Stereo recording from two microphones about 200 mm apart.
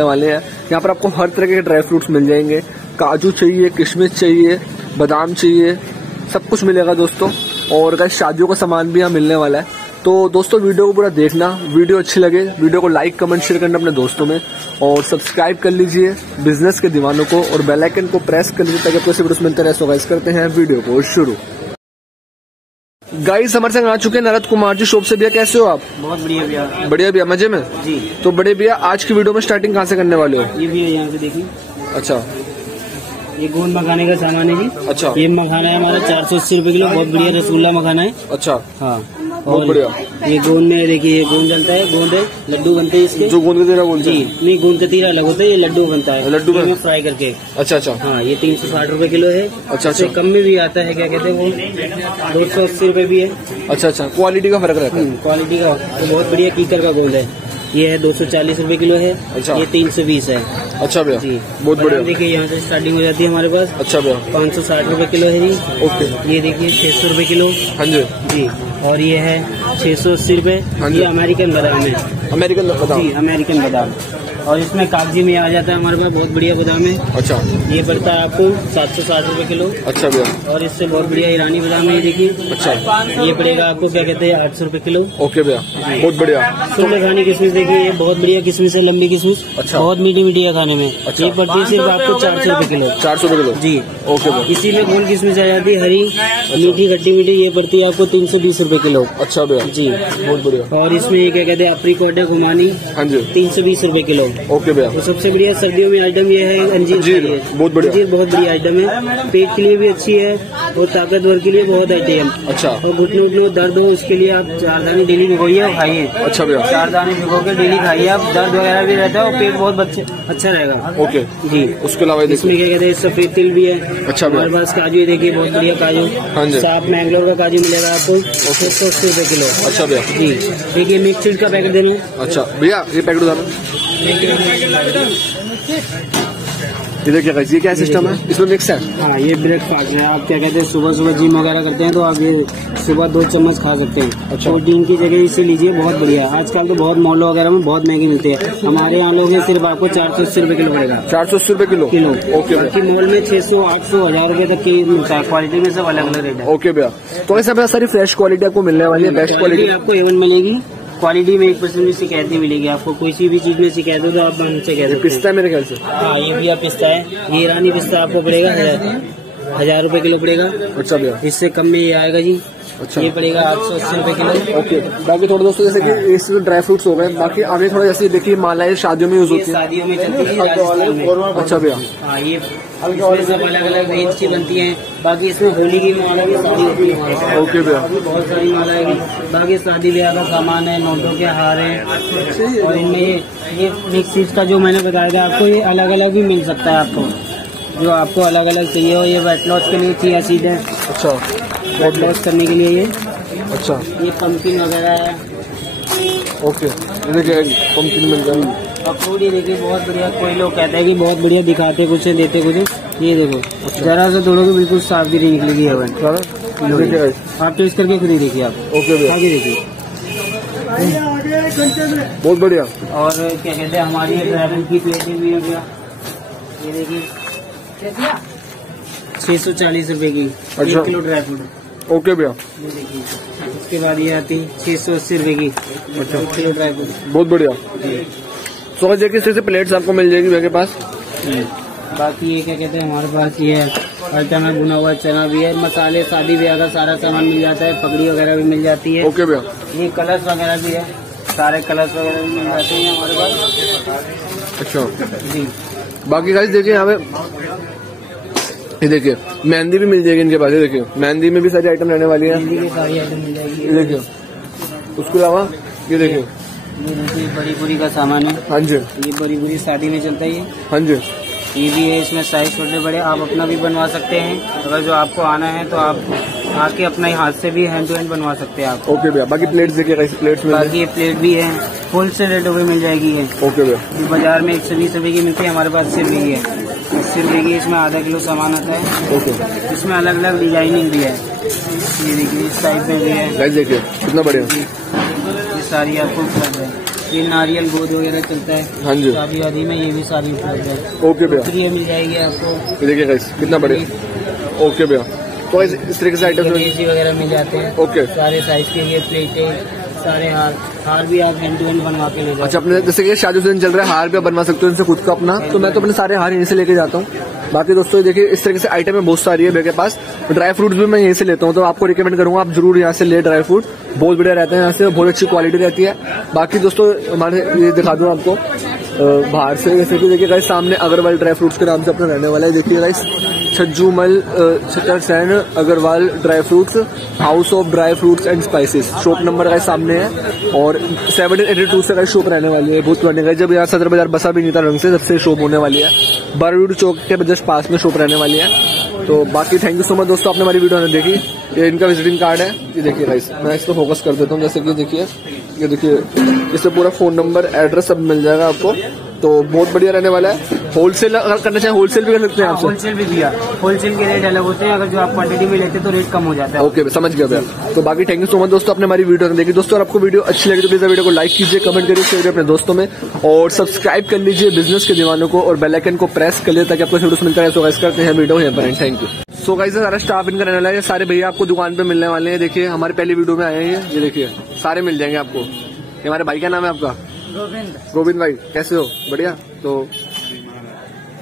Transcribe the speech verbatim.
वाले हैं। यहाँ पर आपको हर तरह के ड्राई फ्रूट्स मिल जाएंगे, काजू चाहिए, किशमिश चाहिए, बादाम चाहिए, सब कुछ मिलेगा दोस्तों। और गाइस शादियों का सामान भी यहाँ मिलने वाला है। तो दोस्तों वीडियो को पूरा देखना, वीडियो अच्छी लगे वीडियो को लाइक कमेंट शेयर करना अपने दोस्तों में, और सब्सक्राइब कर लीजिए बिजनेस के दीवानों को, और बेल आइकन को प्रेस कर लीजिए ताकि आपको ऐसे वीडियोस मिलते रहे। सो गाइस करते हैं वीडियो को शुरू। गाइस हमारे संग आ चुके हैं नरद कुमार जी शॉप से। भैया कैसे हो आप? बहुत बढ़िया भैया। बढ़िया भैया, मजे में जी। तो बड़े भैया आज की वीडियो में स्टार्टिंग कहाँ से करने वाले हो? ये भी है यहाँ से देखिए। अच्छा, ये गोंद मखाने का सामान है जी। अच्छा, ये मखाना है हमारा चार सौ अस्सी रूपये किलो, बहुत बढ़िया रसगुल्ला मखाना है। अच्छा हाँ, बहुत बढ़िया। ये गोंद में देखिए, ये गोंद जलता है, गोंद है, लड्डू बनते हैं इसके। जो गोंद का तीरा बोलते हैं? नहीं, गोंद का तीरा अलग होता है, ये लड्डू बनता है, लड्डू में फ्राई करके। अच्छा अच्छा हाँ, ये तीन सौ साठ रूपये किलो है। अच्छा अच्छा, कम में भी आता है, क्या कहते हैं वो, दो सौ अस्सी रूपये भी है। अच्छा अच्छा, क्वालिटी का फर्क रहता है? क्वालिटी का तो बहुत बढ़िया कीकर का गोंद है, ये है दो सौ चालीस रूपये किलो है। अच्छा, ये तीन सौ बीस है। अच्छा भैया जी, बहुत बढ़िया। देखिए यहाँ से स्टार्टिंग हो जाती है हमारे पास। अच्छा भैया, पाँच सौ साठ रूपये किलो है जी। ओके, ये देखिए छह सौ रूपये किलो। हाँ जी जी, और ये है छह सौ अस्सी रूपये। ये अमेरिकन बादाम है। अमेरिकन बादाम जी, अमेरिकन बादाम। और इसमें कागजी में आ जाता है हमारे पास, बहुत बढ़िया बादाम है। अच्छा, ये पड़ता है आपको सात सौ साठ रूपये किलो। अच्छा भैया, और इससे बहुत बढ़िया ईरानी बादाम है, ये देखिए। अच्छा, ये पड़ेगा आपको क्या कहते हैं आठ सौ रूपये किलो। ओके भैया, बहुत बढ़िया। सुनने खानी किशमिश देखिए, ये बहुत बढ़िया किशमिश है, लंबी किशमिश। अच्छा, बहुत मीठी मीठी है खाने में। अच्छा, ये पड़ती है सिर्फ आपको चार सौ रूपये किलो। चार सौ रूपये किलो जी। ओके, इसी में गोल किशमिश आ जाती है, हरी मीठी खट्टी मीठी, ये पड़ती है आपको तीन सौ बीस रूपये किलो। अच्छा भैया जी, बहुत बढ़िया। और इसमें ये क्या कहते हैं अप्रीकॉट है, घुमानी। हाँ जी, तीन सौ बीस रूपये किलो। ओके भैया, तो सबसे बढ़िया सर्दियों में आइटम ये है अंजीर। जी, बहुत बढ़िया। अंजीर बहुत बढ़िया आइटम है, पेट के लिए भी अच्छी है और ताकतवर के लिए बहुत आइटम। अच्छा, और घुटने उठने दर्द हो उसके लिए आप चार दाने डेली भिगोइए और खाइए। अच्छा भैया, चार दाने भिगो के डेली खाइए आप, दर्द वगैरह भी रहता है और पेट बहुत अच्छा रहेगा। ओके जी। उसके अलावा इसमें क्या कहते हैं सफेद तिल भी है। अच्छा, हमारे पास काजू देखिए, बहुत बढ़िया काजू। साफ मैंगलोर का काजू मिलेगा आपको छह सौ अस्सी रूपये किलो। अच्छा भैया जी, देखिए मिक्सड का पैकेट देना। अच्छा भैया, ये पैकेट उतारो। ये देखिए ये क्या सिस्टम है, इसमें मिक्स है। हाँ, ये ब्रेकफास्ट है, आप क्या कहते हैं सुबह सुबह जिम वगैरह करते हैं तो आप ये सुबह दो चम्मच खा सकते हैं। अच्छा, प्रोटीन की जगह इसे लीजिए, बहुत बढ़िया। आजकल तो बहुत मॉलों वगैरह में बहुत महंगे मिलते हैं, हमारे यहाँ लोग सिर्फ आपको चार सौ अस्सी रूपये किलो पड़ेगा। चार सौ अस्सी रूपये किलो किलो ओके। बाकी मॉल में छह सौ आठ सौ हजार रूपये तक की मिलता है, क्वालिटी में सब अलग अलग रेट है। ओके भैया, तो ऐसा सारी फ्रेश क्वालिटी आपको मिलने वाली है, बेस्ट क्वालिटी आपको एवन मिलेगी। क्वालिटी में एक परसेंट भी शिकायत नहीं मिलेगी आपको, कोई सी भी चीज में शिकायत हो तो आप हमसे कह सकते हैं। पिस्ता है मेरे ख्याल से। हाँ, ये भी पिस्ता है, ये ईरानी पिस्ता आपको पड़ेगा हजार रूपये किलो पड़ेगा। अच्छा भैया, इससे कम में ये आएगा जी। अच्छा, ये पड़ेगा आठ सौ अस्सी रूपये किलो। ओके, बाकी थोड़ा दोस्तों जैसे कि इसमें ड्राई फ्रूट्स हो गए, बाकी आगे थोड़ा जैसे देखिए मालाएं शादियों में यूज होती है, शादियों में चलती है। अच्छा भैया, हाँ, ये सब अलग अलग रेंज की बनती हैं। बाकी इसमें होली की माला भी शादी होती है। ओके भैया, बहुत सारी मालाएं भी, बाकी शादी ब्याह का सामान है, नोटों के हार है। और इनमें ये ये मिक्स चीज का जो मैंने बताया आपको, ये अलग अलग भी मिल सकता है आपको, जो आपको अलग अलग चाहिए हो। ये वेट लॉस के लिए चिया सीड है। अच्छा, वेट लॉस करने के लिए ये। अच्छा, ये पंपकिन वगैरह है। ओके, ये क्या पंपकिन मिल जाएगी। पकौड़ी देखिए बहुत बढ़िया। कोई लोग कहते हैं कि बहुत बढ़िया दिखाते कुछ है देते कुछ है। ये देखो जरा से तोड़ोगे बिल्कुल साफ भी नहीं निकलेगी। आप टेस्ट करके खुद ही देखिए आप। ओके आगे देखिए, बहुत बढ़िया। और क्या कहते हैं हमारी ड्राइवर की प्लेटिंग भी है भैया। ये देखिए छह सौ चालीस रूपए की एक किलो ड्राई फ्रूट। ओके भैया, ये देखिए। उसके बाद ये आती छह सौ अस्सी रूपए की अच्छा एक किलो ड्राई फ्रूट। बहुत बढ़िया। सौ जगह से प्लेट्स आपको मिल जाएगी भैया के पास। बाकी ये क्या कहते हैं हमारे पास ये आइटम है, भुना हुआ चना भी है, मसाले शादी ब्याह का सारा सामान मिल जाता है, पगड़ी वगैरह भी मिल जाती है। ओके भैया, ये कलर्स वगैरह भी है, सारे कलर्स वगैरह भी मिल जाते हैं हमारे पास। अच्छा जी। बाकी गाइस देखिए यहाँ पे ये देखिए मेहंदी भी मिल जाएगी इनके पास। ये देखिए मेहंदी में भी सारी आइटम रहने वाली है। मेहंदी की सारी आइटम मिल जाएगी। ये देखिए उसके अलावा ये देखिए ये बड़ी बुरी का सामान है। हाँ जी, ये बड़ी बुरी शादी में चलता है ये। हाँ जी, ये भी है, इसमें साइज छोटे बड़े आप अपना भी बनवा सकते हैं। अगर जो आपको आना है तो आप आके अपना हाथ से भी हैंड टू हैंड बनवा सकते हैं आप। ओके भैया, बाकी प्लेट्स देखिए कैसे प्लेट्स में। बाकी ये प्लेट भी है, होलसेल रेटों पे मिल जाएगी है। ओके भैया, बाजार में एक सौ बीस रूपए की मिलती है, हमारे पास अस्सी रूपए की है। अस्सी रूपए की इसमें आधा किलो सामान आता है। ओके, इसमें अलग अलग डिजाइनिंग भी है। ये देखिए इस टाइप में भी है। देखिए कितना बढ़िया, ये सारी आपको उपलब्ध है। ये नारियल गोद वगैरह चलता है। हाँ जी, शादी वादी में ये भी सारी उपलब्ध है। ओके भैया, ये मिल जाएगी आपको। देखिए गाइस कितना बढ़िया। ओके भैया, तो इस तरीके से आइटम वगैरह मिल जाते हैं। ओके, सारे साइज के ये प्लेटें, सारे हार हार भी आप हैंड टू हैंड बनवा के ले जाओ। अच्छा, अपने जैसे कि शादी सीजन चल रहा है, हार भी बनवा सकते हो इनसे खुद का अपना। तो मैं तो अपने सारे हार यहीं से लेके जाता हूँ। बाकी दोस्तों देखिए इस तरीके से आइटम है बहुत सारी है मेरे पास। ड्राई फ्रूट्स भी मैं यहीं से लेता हूँ, तो आपको रिकमेंड करूंगा आप जरूर यहाँ से ले। ड्राई फ्रूट बहुत बढ़िया रहते हैं यहाँ से, बहुत अच्छी क्वालिटी रहती है। बाकी दोस्तों हमारे ये दिखा दूँ आपको बाहर से, जैसे कि देखिए गाइस सामने अग्रवाल ड्राई फ्रूट्स के नाम से अपना रहने वाला है। देखिए guys Chhajjumal Chhatar San Agarwal dry fruits, house of dry fruits and spices, shop number का सामने है। और सेवनटीन एटी टू से शॉप रहने वाली है, बहुत पुराने का। जब यहाँ सदर बाजार बसा भी नहीं था रंग से, जब से शॉप होने वाली है। बारूद चौक के जस्ट पास में शॉप रहने वाली है। तो बाकी थैंक यू सो मच दोस्तों, आपने हमारी वीडियो ने देखी। ये इनका विजिटिंग कार्ड है, ये देखिए गाइस मैं इसको फोकस कर देता हूँ। जैसे कि देखिए ये देखिए इससे पूरा फोन नंबर एड्रेस सब मिल जाएगा आपको। तो बहुत बढ़िया रहने वाला है। होलसेल अगर करना चाहे होलसेल भी कर सकते हैं आपसे। होलसेल भी दिया, होलसेल के रेट अलग होते हैं, अगर जो आप क्वांटिटी में लेते हैं तो रेट कम हो जाता है। ओके समझ गया भैया। तो बाकी थैंक यू सो मच दोस्तों, आपने हमारी वीडियो देखी। दोस्तों अगर आपको वीडियो अच्छी लगी तो प्लीज वीडियो को लाइक कीजिए, कमेंट करिए, शेयर करिए अपने दोस्तों में, और सब्सक्राइब कर लीजिए बिजनेस के दीवानों को, और बेल आइकन को प्रेस कर लीजिए ताकि आपको वीडियो मिलता है। सो गाइस करते हैं वीडियो यहाँ पर। Thank you. सो गाइस सारा स्टाफ इनका रहने वाला है, सारे भैया आपको दुकान पे मिलने वाले हैं। देखिए हमारे पहली वीडियो में आए हैं, ये देखिए सारे मिल जाएंगे आपको। हमारे भाई का नाम है आपका? गोविंद। गोविंद भाई कैसे हो? बढ़िया। तो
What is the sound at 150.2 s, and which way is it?
Speech, 55° right (ahead or behind).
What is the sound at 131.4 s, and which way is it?
A man's voice, 45° right (ahead or behind).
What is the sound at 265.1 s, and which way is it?
Speech, 10° right (ahead or behind).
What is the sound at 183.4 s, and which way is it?
Speech, 55° right (ahead or behind).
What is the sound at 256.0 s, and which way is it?
A man's voice, centre (ahead or behind).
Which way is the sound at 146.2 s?
35° right (ahead or behind).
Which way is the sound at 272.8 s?
15° left (ahead or behind).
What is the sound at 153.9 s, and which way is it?
Speech, 30° right (ahead or behind).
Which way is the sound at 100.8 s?
45° right (ahead or behind).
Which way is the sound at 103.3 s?
40° right (ahead or behind).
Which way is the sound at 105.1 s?
45° right (ahead or behind).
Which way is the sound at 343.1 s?
15° right (ahead or behind).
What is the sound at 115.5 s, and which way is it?
A man's voice, 5° right (ahead or behind).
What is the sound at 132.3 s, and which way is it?
A man's voice, centre (ahead or behind).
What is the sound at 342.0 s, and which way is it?
Speech, 20° right (ahead or behind).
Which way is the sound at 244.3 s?
60° left (ahead or behind).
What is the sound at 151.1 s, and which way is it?
Speech, 10° left (ahead or behind).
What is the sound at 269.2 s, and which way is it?
Speech, 35° right (ahead or behind).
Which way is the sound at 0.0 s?
Centre (ahead or behind).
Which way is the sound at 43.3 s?
5° right (ahead or behind).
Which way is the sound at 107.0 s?
Centre (ahead or behind).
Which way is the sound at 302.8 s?
Centre (ahead or behind).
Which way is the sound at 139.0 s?
45° right (ahead or behind).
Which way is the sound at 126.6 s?
45° right (ahead or behind).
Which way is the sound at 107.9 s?
50° right (ahead or behind).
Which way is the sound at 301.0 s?
15° right (ahead or behind).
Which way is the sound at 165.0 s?
10° right (ahead or behind).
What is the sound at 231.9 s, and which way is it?
Speech, centre (ahead or behind).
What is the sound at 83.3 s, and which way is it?
A man's voice, 35° right (ahead or behind).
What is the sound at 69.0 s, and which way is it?
A man's voice, 50° right (ahead or behind).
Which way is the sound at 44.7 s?
40° right (ahead or behind).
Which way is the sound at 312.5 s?
5° right (ahead or behind).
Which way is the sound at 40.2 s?
40° right (ahead or behind).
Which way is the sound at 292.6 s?
10° right (ahead or behind).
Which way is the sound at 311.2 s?
35° left (ahead or behind).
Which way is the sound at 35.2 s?
40° right (ahead or behind).